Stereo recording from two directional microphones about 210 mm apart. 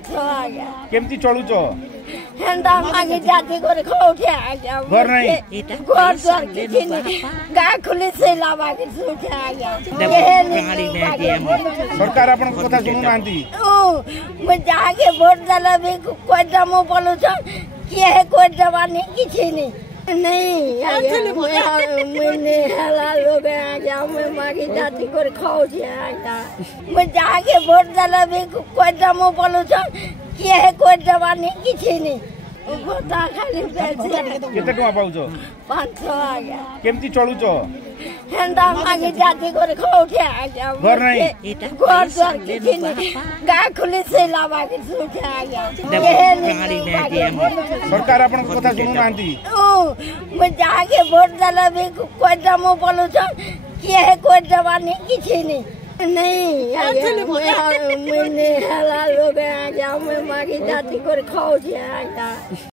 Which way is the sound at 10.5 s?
40° left (ahead or behind).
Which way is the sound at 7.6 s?
5° left (ahead or behind).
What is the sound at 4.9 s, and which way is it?
Speech, 45° left (ahead or behind).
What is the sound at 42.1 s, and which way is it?
Speech, 30° left (ahead or behind).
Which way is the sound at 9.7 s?
30° left (ahead or behind).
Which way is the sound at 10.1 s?
10° left (ahead or behind).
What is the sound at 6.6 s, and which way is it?
Speech, 30° left (ahead or behind).